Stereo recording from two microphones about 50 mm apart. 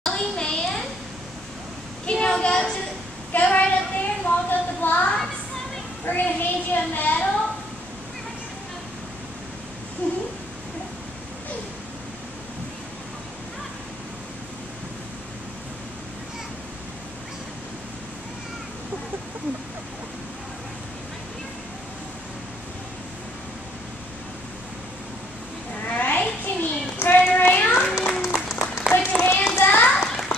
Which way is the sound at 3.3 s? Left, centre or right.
Left.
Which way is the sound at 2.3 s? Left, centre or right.
Centre.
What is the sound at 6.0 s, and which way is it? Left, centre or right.
A child's voice, left.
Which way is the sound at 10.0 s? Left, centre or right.
Left.